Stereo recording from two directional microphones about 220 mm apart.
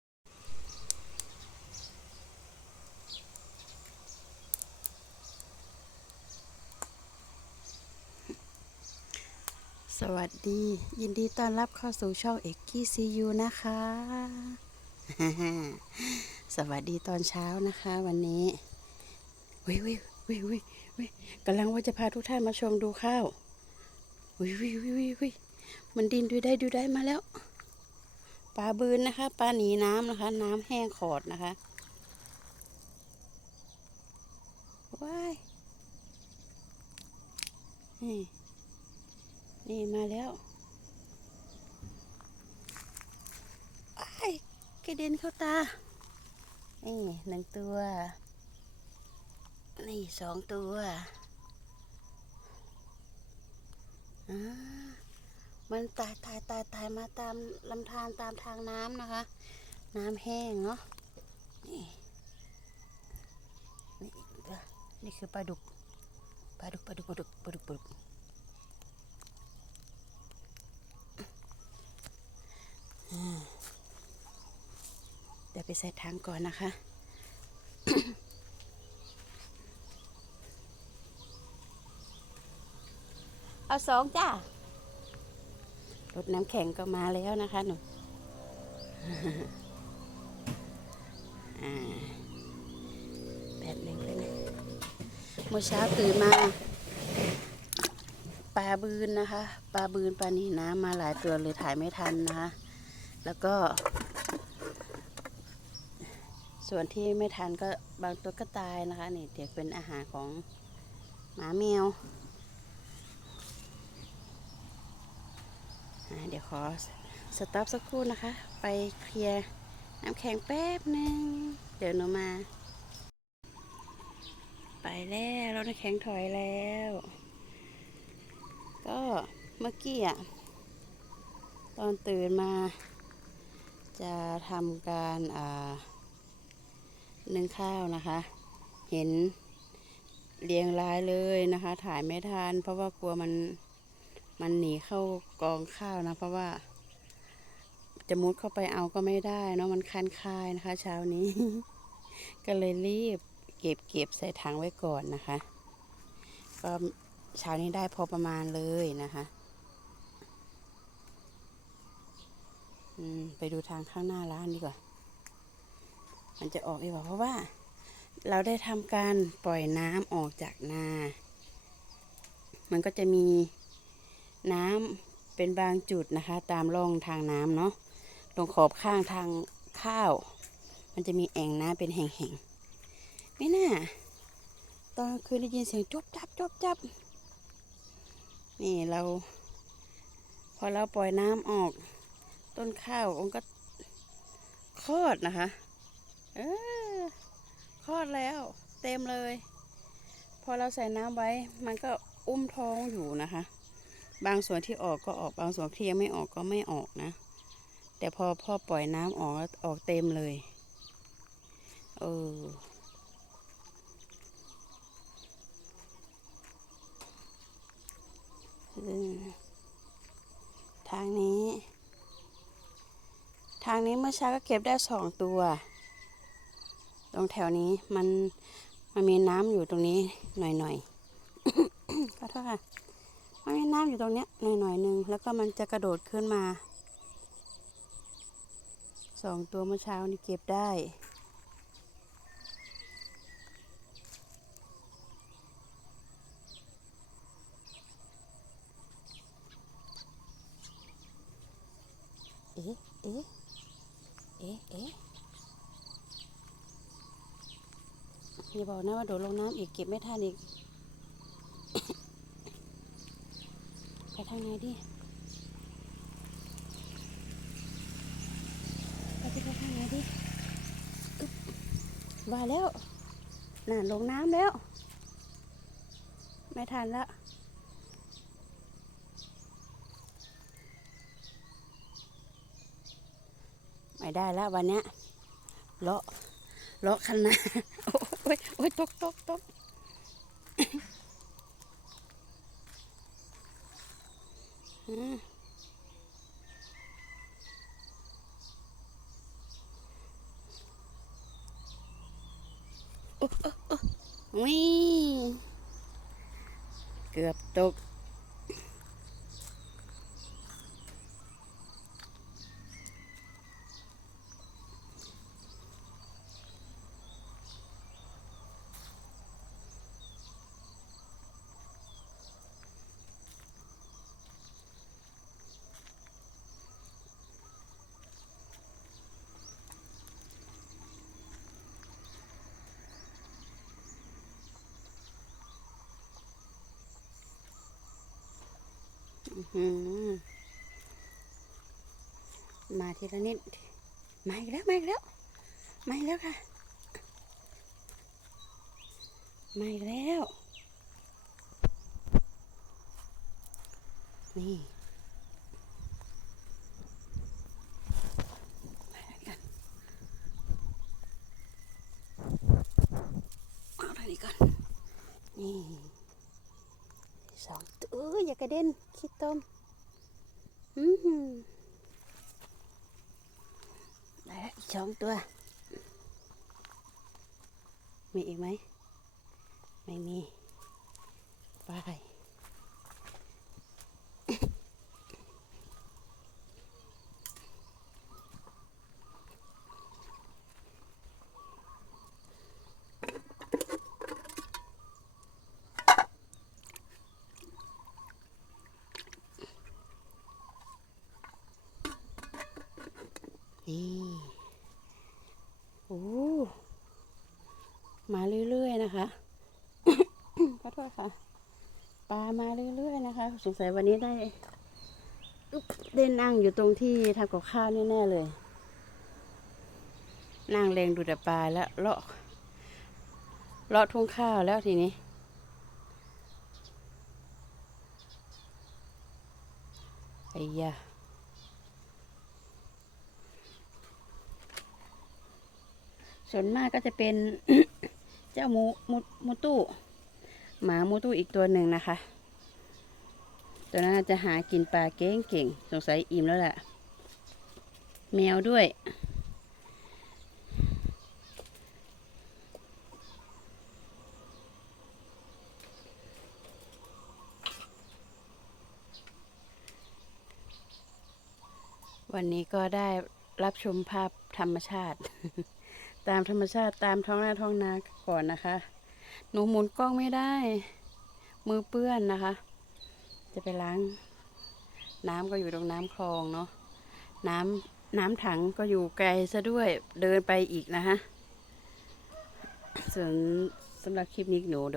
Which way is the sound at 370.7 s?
10° right (ahead or behind).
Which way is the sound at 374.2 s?
5° right (ahead or behind).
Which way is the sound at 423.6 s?
Centre (ahead or behind).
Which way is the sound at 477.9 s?
10° left (ahead or behind).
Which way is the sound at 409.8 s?
25° left (ahead or behind).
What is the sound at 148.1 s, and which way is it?
Speech, 10° right (ahead or behind).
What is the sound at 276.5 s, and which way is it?
Speech, 10° left (ahead or behind).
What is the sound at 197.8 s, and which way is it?
Speech, centre (ahead or behind).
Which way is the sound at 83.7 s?
5° right (ahead or behind).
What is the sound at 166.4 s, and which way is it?
Speech, 15° right (ahead or behind).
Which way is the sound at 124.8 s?
5° right (ahead or behind).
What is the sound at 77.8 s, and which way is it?
Cough, 20° left (ahead or behind).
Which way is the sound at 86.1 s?
10° left (ahead or behind).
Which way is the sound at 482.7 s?
10° left (ahead or behind).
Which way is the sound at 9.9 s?
15° left (ahead or behind).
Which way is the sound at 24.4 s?
5° left (ahead or behind).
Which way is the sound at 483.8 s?
25° left (ahead or behind).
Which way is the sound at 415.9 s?
40° left (ahead or behind).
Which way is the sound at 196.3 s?
5° left (ahead or behind).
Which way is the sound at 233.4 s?
10° left (ahead or behind).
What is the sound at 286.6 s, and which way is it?
Speech, 15° right (ahead or behind).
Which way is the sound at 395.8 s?
15° left (ahead or behind).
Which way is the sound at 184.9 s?
10° left (ahead or behind).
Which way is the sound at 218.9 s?
5° left (ahead or behind).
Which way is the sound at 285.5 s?
10° right (ahead or behind).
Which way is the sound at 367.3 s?
15° right (ahead or behind).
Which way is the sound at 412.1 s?
20° left (ahead or behind).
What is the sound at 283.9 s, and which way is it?
Speech, 10° right (ahead or behind).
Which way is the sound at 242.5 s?
40° right (ahead or behind).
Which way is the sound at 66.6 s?
5° right (ahead or behind).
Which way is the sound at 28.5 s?
5° left (ahead or behind).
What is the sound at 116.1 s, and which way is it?
Speech, 5° left (ahead or behind).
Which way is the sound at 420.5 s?
Centre (ahead or behind).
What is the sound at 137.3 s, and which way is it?
Speech, centre (ahead or behind).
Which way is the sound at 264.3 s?
25° left (ahead or behind).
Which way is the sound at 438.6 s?
30° left (ahead or behind).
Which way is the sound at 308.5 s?
10° right (ahead or behind).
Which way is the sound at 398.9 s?
5° left (ahead or behind).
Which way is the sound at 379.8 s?
5° right (ahead or behind).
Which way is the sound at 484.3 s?
5° left (ahead or behind).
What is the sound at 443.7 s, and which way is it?
Speech, 20° left (ahead or behind).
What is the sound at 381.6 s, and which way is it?
Speech, centre (ahead or behind).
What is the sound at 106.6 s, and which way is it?
Speech, 5° left (ahead or behind).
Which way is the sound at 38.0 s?
Centre (ahead or behind).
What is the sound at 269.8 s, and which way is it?
Vehicle, 35° left (ahead or behind).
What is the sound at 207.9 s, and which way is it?
Speech, centre (ahead or behind).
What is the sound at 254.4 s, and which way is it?
Speech, 20° left (ahead or behind).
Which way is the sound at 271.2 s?
45° left (ahead or behind).